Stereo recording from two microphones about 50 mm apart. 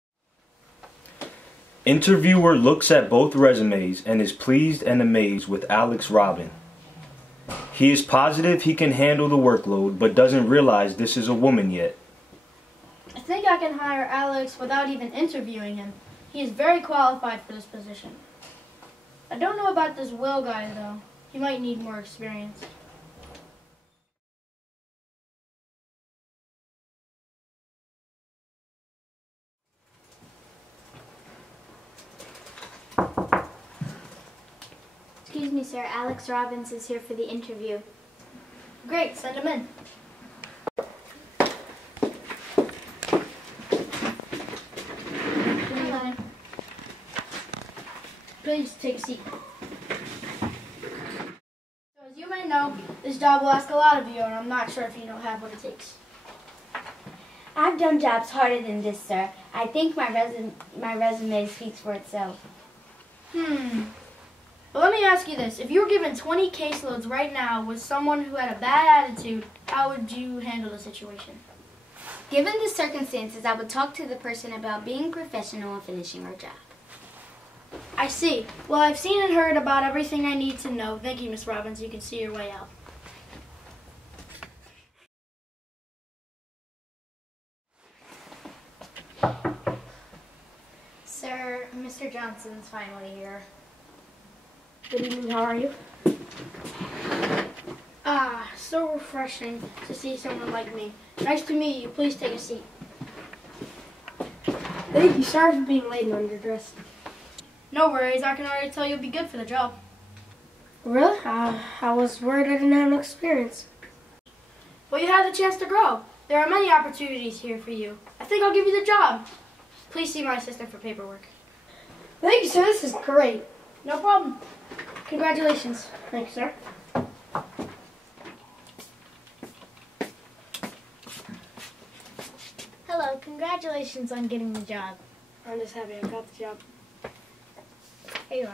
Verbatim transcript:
Interviewer looks at both resumes and is pleased and amazed with Alex Robin. He is positive he can handle the workload, but doesn't realize this is a woman yet. I think I can hire Alex without even interviewing him. He is very qualified for this position. I don't know about this Will guy, though. He might need more experience. Excuse me, sir. Alex Robbins is here for the interview. Great. Send him in. Hello. Please take a seat. So as you may know, this job will ask a lot of you, and I'm not sure if you don't have what it takes. I've done jobs harder than this, sir. I think my resume, my resume speaks for itself. Hmm. Well, let me ask you this. If you were given twenty caseloads right now with someone who had a bad attitude, how would you handle the situation? Given the circumstances, I would talk to the person about being professional and finishing our job. I see. Well, I've seen and heard about everything I need to know. Thank you, Miss Robbins. You can see your way out. Sir, Mister Johnson's finally here. Good evening, how are you? Ah, so refreshing to see someone like me. Nice to meet you. Please take a seat. Thank you. Sorry for being late and underdressed. No worries. I can already tell you'll be good for the job. Really? Uh, I was worried I didn't have no experience. Well, you had the chance to grow. There are many opportunities here for you. I think I'll give you the job. Please see my assistant for paperwork. Thank you, sir. This is great. No problem. Congratulations. Thank you, sir. Hello. Congratulations on getting the job. I'm just happy I got the job. Here you are.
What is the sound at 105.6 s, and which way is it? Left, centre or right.
Speech, centre.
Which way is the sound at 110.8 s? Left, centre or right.
Centre.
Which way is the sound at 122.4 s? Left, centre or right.
Centre.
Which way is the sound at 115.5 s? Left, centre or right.
Centre.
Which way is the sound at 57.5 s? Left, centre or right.
Centre.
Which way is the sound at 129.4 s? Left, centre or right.
Left.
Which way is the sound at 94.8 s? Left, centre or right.
Right.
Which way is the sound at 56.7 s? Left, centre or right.
Centre.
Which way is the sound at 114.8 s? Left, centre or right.
Centre.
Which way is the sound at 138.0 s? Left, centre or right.
Centre.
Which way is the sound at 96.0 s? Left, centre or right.
Centre.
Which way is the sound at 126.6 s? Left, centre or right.
Centre.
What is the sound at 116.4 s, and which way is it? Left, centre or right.
A woman's voice, centre.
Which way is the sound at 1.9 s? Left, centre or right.
Left.